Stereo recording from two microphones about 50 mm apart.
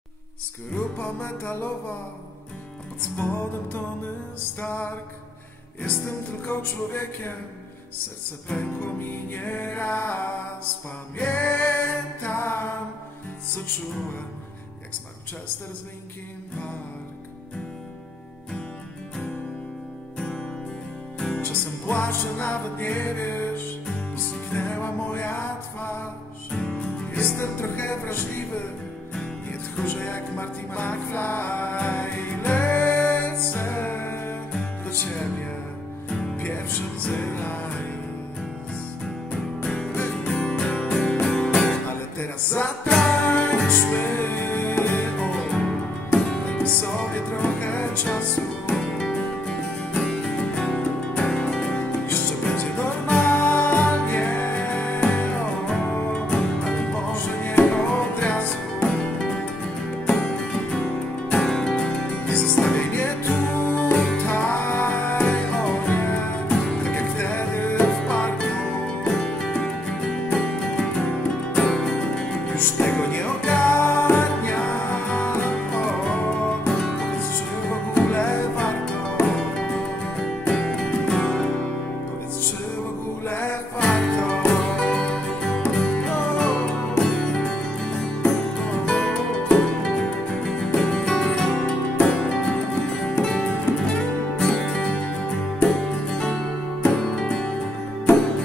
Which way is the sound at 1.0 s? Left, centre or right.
Left.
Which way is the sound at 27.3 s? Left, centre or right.
Left.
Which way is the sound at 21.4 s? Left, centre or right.
Left.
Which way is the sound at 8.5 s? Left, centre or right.
Left.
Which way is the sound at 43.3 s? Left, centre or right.
Left.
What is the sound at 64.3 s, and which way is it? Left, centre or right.
Music, left.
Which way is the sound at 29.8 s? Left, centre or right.
Left.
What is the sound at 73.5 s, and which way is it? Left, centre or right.
Music, left.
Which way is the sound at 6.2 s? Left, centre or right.
Left.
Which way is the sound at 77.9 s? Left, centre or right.
Left.